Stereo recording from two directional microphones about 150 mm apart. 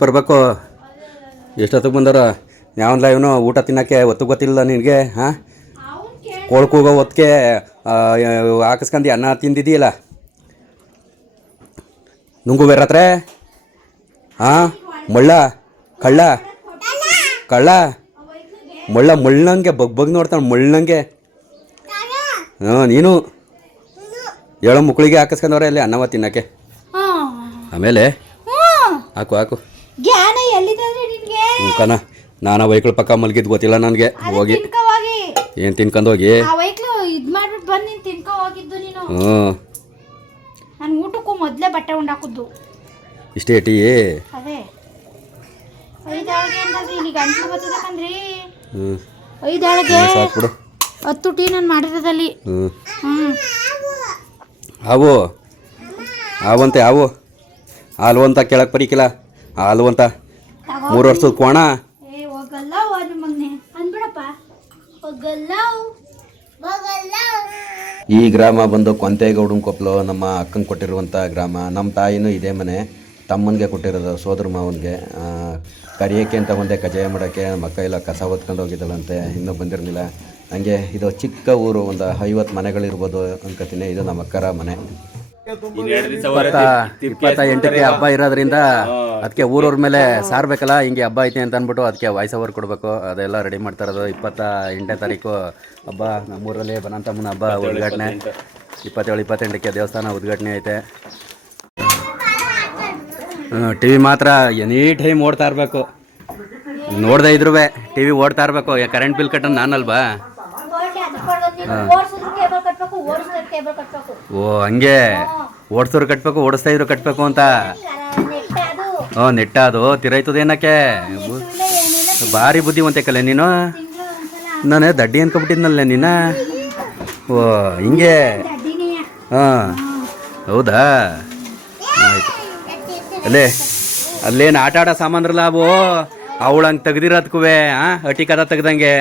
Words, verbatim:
ಬರಬೇಕು. ಎಷ್ಟೊತ್ತಿಗೆ ಬಂದವ್ರ ಯಾವನ್ಲ ಇವನು ಊಟ ತಿನ್ನೋಕ್ಕೆ ಒತ್ತು ಗೊತ್ತಿಲ್ಲ ನಿನಗೆ? ಹಾಂ, ಕೊಳ್ಕೋಗೋ ಹೊತ್ತಿಗೆ ಹಾಕಿಸ್ಕೊಂಡು ಅನ್ನ ತಿಂದಿದ್ದೀಯಲ್ಲ ನುಂಗು ಬೇರತ್ರ. ಹಾಂ, ಮುಳ್ಳ ಕಳ್ಳ ಕಳ್ಳ ಮುಳ್ಳ ಮುಳ್ಳಂಗೆ ಬಗ್ ಬಗ್ ನೋಡ್ತಾನೆ ಮುಳ್ಳಂಗೆ. ಹಾಂ, ನೀನು ಹೇಳೋ ಮುಕ್ಕಳಿಗೆ ಹಾಕಿಸ್ಕೊಂಡವ್ರೆ ಅಲ್ಲಿ ಅನ್ನವ ತಿನ್ನೋಕ್ಕೆ. ಆಮೇಲೆ ಹಾಕು ಹಾಕು ಕಣ. ನಾನು ವೈಕ್ಳು ಪಕ್ಕ ಮಲಗಿದ್ದು ಗೊತ್ತಿಲ್ಲ ನನಗೆ. ಹೋಗಿ ಏನು ತಿನ್ಕೊಂಡು ಹೋಗಿ. ಹ್ಞೂ, ನಾನು ಊಟಕ್ಕೂ ಮೊದಲೇ ಬಟ್ಟೆ ಉಂಡಾಕುದು ಇಷ್ಟೇ ಟೀ. ಅದೇ ಸಾಕ್ಬಿಡು. ಹತ್ತು ಟೀ ನಾನು ಮಾಡಿರೋದಲ್ಲಿ. ಹ್ಞೂ, ಹಾವು ಹಾವಂತೆ ಹಾವು ಹಾಲು ಅಂತ ಕೇಳಕ್ಕೆ ಬರೀಕಿಲ್ಲ. ಹಾಲು ಅಂತ ಮೂರು ವರ್ಷದ ಕೋಣ. ಈ ಗ್ರಾಮ ಬಂದು ಕೊಂತೇಗೌಡನ ಕೊಪ್ಪಲು, ನಮ್ಮ ಅಕ್ಕಂಗೆ ಕೊಟ್ಟಿರುವಂಥ ಗ್ರಾಮ. ನಮ್ಮ ತಾಯಿನೂ ಇದೇ ಮನೆ, ತಮ್ಮನಿಗೆ ಕೊಟ್ಟಿರೋದು ಸೋದರ ಮಾವನಿಗೆ. ಕರಿಯೋಕ್ಕೆ ಅಂತ ಬಂದೆ, ಕಜಾಯ ಮಾಡೋಕ್ಕೆ. ನಮ್ಮ ಅಕ್ಕ ಎಲ್ಲ ಕಸ ಹೊತ್ಕೊಂಡು ಹೋಗಿದ್ದಲ್ಲಂತೆ, ಇನ್ನೂ ಬಂದಿರಲಿಲ್ಲ. ಹಂಗೆ ಇದು ಚಿಕ್ಕ ಊರು, ಒಂದು ಐವತ್ತು ಮನೆಗಳಿರ್ಬೋದು ಅನ್ಕೋತೀನಿ. ಇದು ನಮ್ಮ ಅಕ್ಕರ ಮನೆ. ಇಪ್ಪತ್ತ ಎಂಟಕ್ಕೆ ಹಬ್ಬ ಇರೋದ್ರಿಂದ ಅದಕ್ಕೆ ಊರವ್ರ ಮೇಲೆ ಸಾರ್ಬೇಕಲ್ಲ, ಹಿಂಗೆ ಹಬ್ಬ ಐತೆ ಅಂತ ಅಂದ್ಬಿಟ್ಟು ಅದಕ್ಕೆ ವಾಯ್ಸ್ ಓವರ್ ಕೊಡಬೇಕು. ಅದೆಲ್ಲ ರೆಡಿ ಮಾಡ್ತಾ ಇರೋದು. ಇಪ್ಪತ್ತ ಎಂಟನೇ ತಾರೀಕು ಹಬ್ಬ ನಮ್ಮೂರಲ್ಲಿ ಬನಂತಮ್ಮನ ಹಬ್ಬ ಉದ್ಘಾಟನೆ. ಇಪ್ಪತ್ತೇಳು ಇಪ್ಪತ್ತೆಂಟಕ್ಕೆ ದೇವಸ್ಥಾನ ಉದ್ಘಾಟನೆ ಐತೆ. ಟಿ ವಿ ಮಾತ್ರ ಎನಿ ಟೈಮ್ ಓಡ್ತಾ ಇರಬೇಕು. ನೋಡ್ದೆ ಇದ್ರು ಟಿ ವಿ ಓಡ್ತಾ ಇರಬೇಕು. ಕರೆಂಟ್ ಬಿಲ್ ಕಟ್ಟೋದು ನಾನಲ್ವಾ? ಓ ಹಂಗೆ ಓಡಿಸೋರು ಕಟ್ಟಬೇಕು, ಓಡಿಸ್ತಾ ಇದ್ರು ಕಟ್ಟಬೇಕು ಅಂತ. ಹ್ಞೂ, ನೆಟ್ಟ ಅದು ತಿರೈತದ ಏನಕ್ಕೆ? ಭಾರಿ ಬುದ್ಧಿವಂತಿಕಲ್ಲ ನೀನು. ನಾನು ದಡ್ಡಿ ಅನ್ಕೊಬಿಟ್ಟಿದ್ನಲ್ಲ ನೀನ. ಓ ಹಿಂಗೆ. ಹಾಂ, ಹೌದಾ? ಆಯಿತು. ಅಲ್ಲೇ ಅಲ್ಲೇನು ಆಟ ಆಡೋ ಸಾಮಾನ್ರಲ್ಲ ಅವು, ಅವಳು ಹಂಗೆ ತೆಗ್ದಿರೋದ್ಕೂ ಹಾಂ ಅಟಿ ಕದ ತೆಗ್ದಂಗೆ.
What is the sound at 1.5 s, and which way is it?
A man's voice, 35° left (ahead or behind).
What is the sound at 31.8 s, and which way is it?
A man's voice, 30° left (ahead or behind).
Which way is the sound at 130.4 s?
5° left (ahead or behind).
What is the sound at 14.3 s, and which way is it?
A man's voice, 20° left (ahead or behind).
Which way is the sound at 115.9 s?
10° left (ahead or behind).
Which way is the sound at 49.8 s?
40° left (ahead or behind).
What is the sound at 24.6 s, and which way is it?
A man's voice, 20° left (ahead or behind).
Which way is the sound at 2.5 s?
15° left (ahead or behind).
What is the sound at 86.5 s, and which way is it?
A man's voice, 15° left (ahead or behind).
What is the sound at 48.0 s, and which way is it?
Child singing, 10° left (ahead or behind).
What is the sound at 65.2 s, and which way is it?
A man's voice, centre (ahead or behind).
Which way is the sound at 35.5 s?
30° left (ahead or behind).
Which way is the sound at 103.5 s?
20° left (ahead or behind).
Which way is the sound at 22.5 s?
20° left (ahead or behind).